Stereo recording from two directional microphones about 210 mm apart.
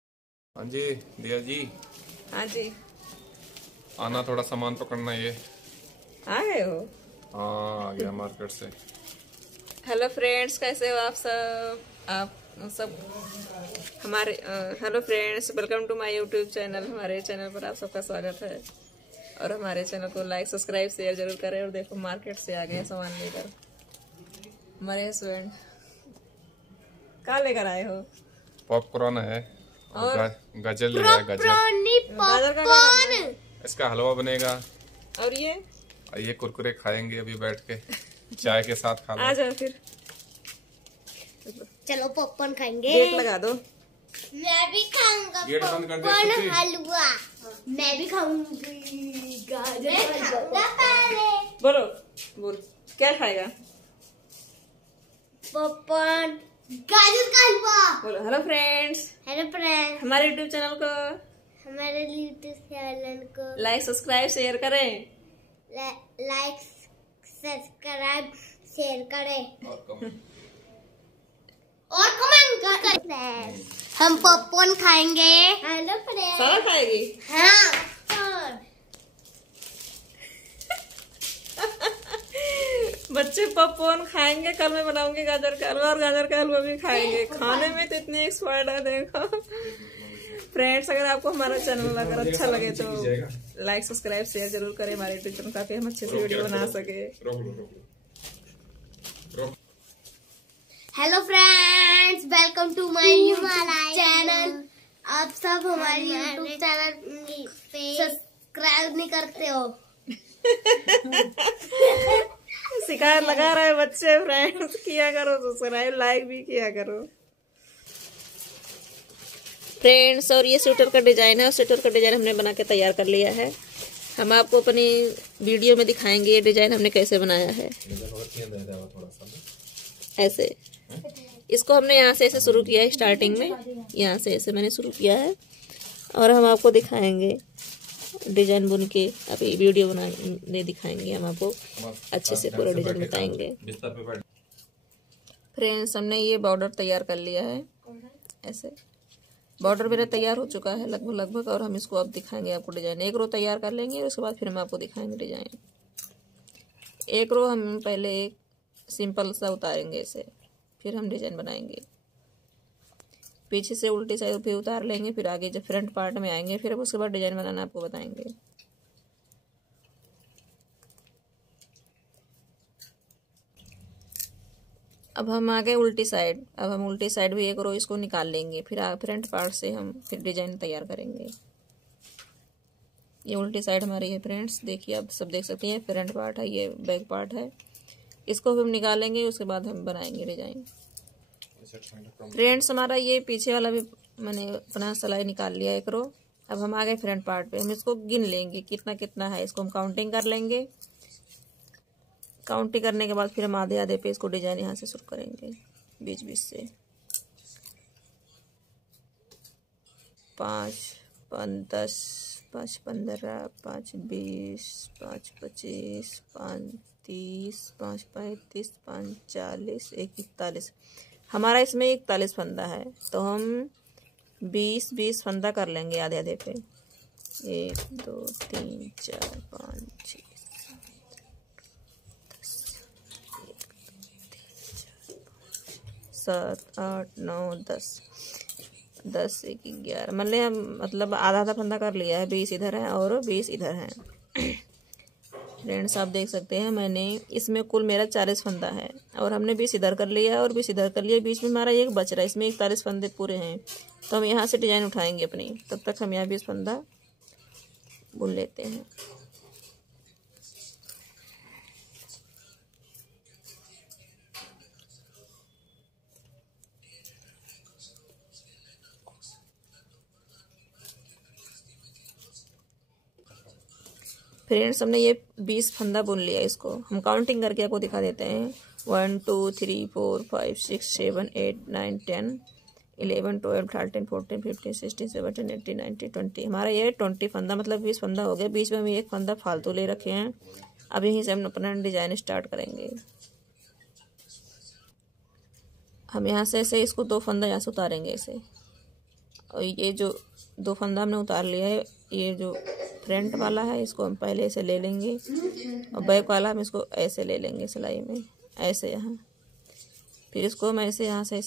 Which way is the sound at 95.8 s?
15° right (ahead or behind).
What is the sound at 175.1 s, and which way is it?
Speech, 10° right (ahead or behind).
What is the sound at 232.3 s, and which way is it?
Cutlery, 15° right (ahead or behind).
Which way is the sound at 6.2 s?
10° left (ahead or behind).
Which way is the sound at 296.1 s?
15° right (ahead or behind).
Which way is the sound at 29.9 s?
15° left (ahead or behind).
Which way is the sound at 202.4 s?
15° right (ahead or behind).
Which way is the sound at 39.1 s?
5° left (ahead or behind).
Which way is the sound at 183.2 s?
25° right (ahead or behind).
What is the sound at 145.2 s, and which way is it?
Speech, 20° right (ahead or behind).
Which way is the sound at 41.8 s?
40° left (ahead or behind).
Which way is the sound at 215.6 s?
15° right (ahead or behind).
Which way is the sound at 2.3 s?
10° left (ahead or behind).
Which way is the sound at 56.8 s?
10° right (ahead or behind).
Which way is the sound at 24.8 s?
15° left (ahead or behind).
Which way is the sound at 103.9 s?
20° right (ahead or behind).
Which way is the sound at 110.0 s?
40° right (ahead or behind).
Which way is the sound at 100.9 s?
15° right (ahead or behind).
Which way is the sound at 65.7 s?
10° right (ahead or behind).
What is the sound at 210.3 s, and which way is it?
Speech, 15° right (ahead or behind).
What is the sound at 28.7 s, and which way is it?
A child's voice, 5° right (ahead or behind).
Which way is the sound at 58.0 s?
5° left (ahead or behind).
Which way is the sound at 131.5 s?
45° left (ahead or behind).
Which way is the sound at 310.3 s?
20° right (ahead or behind).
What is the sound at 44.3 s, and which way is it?
Speech, 25° right (ahead or behind).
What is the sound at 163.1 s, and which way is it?
Speech, 20° right (ahead or behind).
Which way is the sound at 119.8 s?
40° left (ahead or behind).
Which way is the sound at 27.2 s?
15° left (ahead or behind).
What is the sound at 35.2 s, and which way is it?
Speech, 25° left (ahead or behind).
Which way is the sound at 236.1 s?
15° right (ahead or behind).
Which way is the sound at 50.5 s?
15° right (ahead or behind).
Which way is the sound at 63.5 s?
5° left (ahead or behind).